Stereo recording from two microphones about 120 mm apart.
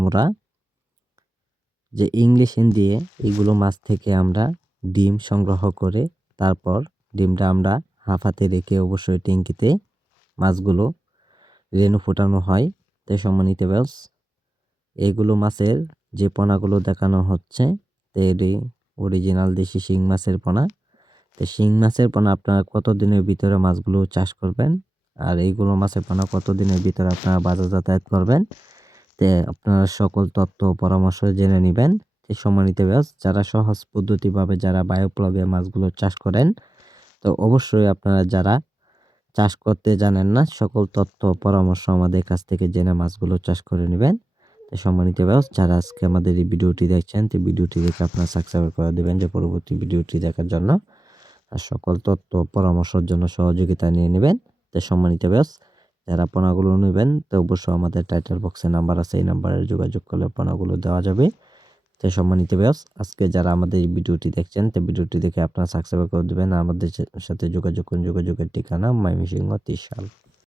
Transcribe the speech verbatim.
আমরা যে ইংলিশিন দিয়ে এগুলো মাছ থেকে আমরা ডিম সংগ্রহ করে তারপর ডিমটা আমরা হাফাতে রেখে অবশ্যই ট্যাঙ্কিতে মাছগুলো রেণু ফোটানো হয়। তাই সম্মানিত ভিউয়ার্স, এগুলো মাছের যে পোনাগুলো দেখানো হচ্ছে এটি অরিজিনাল দেশি শিং মাছের পোনা। তো শিং মাছের পোনা আপনারা কতদিনের ভিতরে মাছগুলো চাষ করবেন আর এইগুলো মাছের পোনা কতদিনের ভিতরে আপনারা বাজার যাতায়াত করবেন, তে আপনারা সকল তথ্য পরামর্শ জেনে নেবেন। এই সম্মানিত ভিউয়ার্স, যারা সহজ পদ্ধতিভাবে যারা বায়োপ্লগে মাছগুলো চাষ করেন, তো অবশ্যই আপনারা যারা চাষ করতে জানেন না সকল তথ্য পরামর্শ আমাদের কাছ থেকে জেনে মাছগুলো চাষ করে নেবেন। তো সম্মানিত ভিউয়ার্স, যারা আজকে আমাদের এই ভিডিওটি দেখছেন তো ভিডিওটি দেখে আপনারা সাবস্ক্রাইব করে দেবেন যে পরবর্তী ভিডিওটি দেখার জন্য, আর সকল তথ্য পরামর্শের জন্য সহযোগিতা নিয়ে নেবেন। তো সম্মানিত ভিউয়ার্স, যারা পোনাগুলো নেবেন তো অবশ্যই আমাদের টাইটেল বক্সে নাম্বার আছে, এই নাম্বারে যোগাযোগ করলে পোনাগুলো দেওয়া যাবে। তো সম্মানিত ভিউয়ার্স, আজকে যারা আমাদের এই ভিডিওটি দেখছেন তো ভিডিওটি দেখে আপনারা সাবস্ক্রাইব করে দেবেন। আমাদের সাথে যোগাযোগ করুন, যোগাযোগের ঠিকানা ময়মনসিংহ ত্রিশাল।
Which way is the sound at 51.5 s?
35° right (ahead or behind).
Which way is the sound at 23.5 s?
35° right (ahead or behind).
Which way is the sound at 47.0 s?
30° right (ahead or behind).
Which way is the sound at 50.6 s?
20° right (ahead or behind).